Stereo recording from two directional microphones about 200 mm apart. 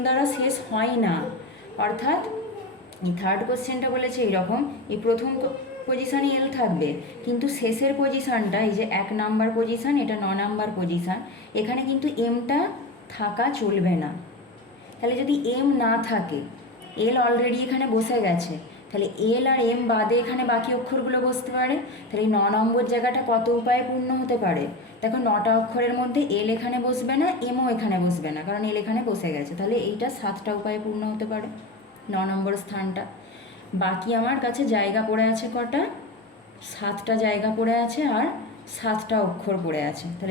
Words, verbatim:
দ্বারা শেষ হয় না। অর্থাৎ এই থার্ড কোশ্চেনটা বলেছে এইরকম, এই প্রথম পজিশানে এল থাকবে, কিন্তু শেষের পজিশানটা এই যে এক নাম্বার পজিশান, এটা ন নাম্বার পজিশান, এখানে কিন্তু এমটা থাকা চলবে না। তাহলে যদি এম না থাকে, এল অলরেডি এখানে বসে গেছে, তাহলে এল আর এম বাদে এখানে বাকি অক্ষরগুলো বসতে পারে। তাহলে এই ন নম্বর জায়গাটা কত উপায়ে পূর্ণ হতে পারে? দেখো নটা অক্ষরের মধ্যে এল এখানে বসবে না, এমও এখানে বসবে না, কারণ এল এখানে বসে গেছে। তাহলে এইটা সাতটা উপায়ে পূর্ণ হতে পারে ন নম্বর স্থানটা। বাকি আমার কাছে জায়গা পড়ে আছে কটা? সাতটা জায়গা পড়ে আছে আর সাতটা অক্ষর পড়ে আছে। তাহলে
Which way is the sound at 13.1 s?
55° left (ahead or behind).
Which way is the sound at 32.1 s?
65° left (ahead or behind).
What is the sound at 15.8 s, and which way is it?
A woman's voice, 60° left (ahead or behind).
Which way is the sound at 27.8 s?
60° left (ahead or behind).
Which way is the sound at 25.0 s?
60° left (ahead or behind).